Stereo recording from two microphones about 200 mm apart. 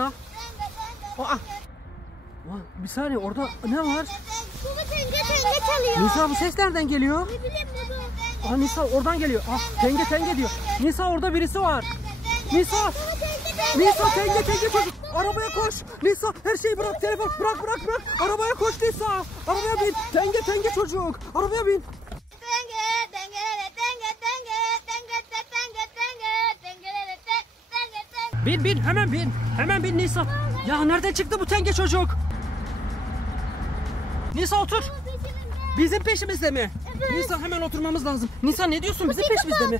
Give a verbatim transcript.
Aa. Vay, bir saniye, orada ne var? Baba tenge tenge çalıyor. Nisa, bu ses nereden geliyor? Ne bileyim baba. Aa, Nisa oradan geliyor. Ah, tenge tenge diyor. Nisa, orada birisi var. Nisa. Nisa, tenge tenge çocuk. Arabaya koş. Nisa, her şeyi bırak, telefon bırak bırak bırak. Arabaya koş Nisa. Arabaya bin. Tenge tenge çocuk. Arabaya bin. Bin bin, hemen bin. Hemen bin Nisa. Ya nereden çıktı bu tenge çocuk? Nisa otur. Bizim peşimizde mi? Evet. Nisa, hemen oturmamız lazım. Nisa, ne diyorsun? Bizim peşimizde mi?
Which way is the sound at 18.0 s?
20° left (ahead or behind).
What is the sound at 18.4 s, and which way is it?
Speech, 5° left (ahead or behind).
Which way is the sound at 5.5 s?
10° left (ahead or behind).